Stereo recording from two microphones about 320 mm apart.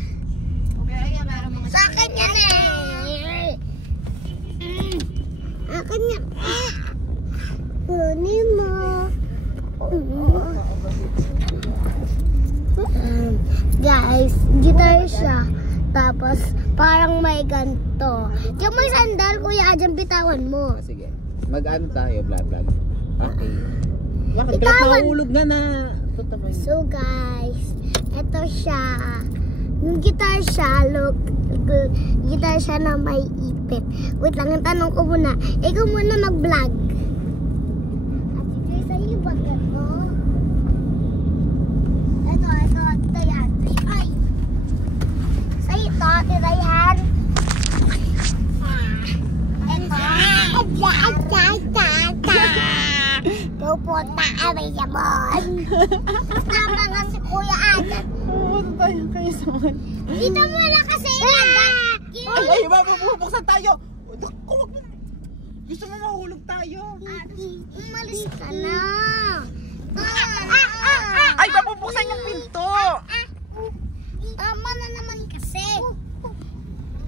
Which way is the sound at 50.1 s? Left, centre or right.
Centre.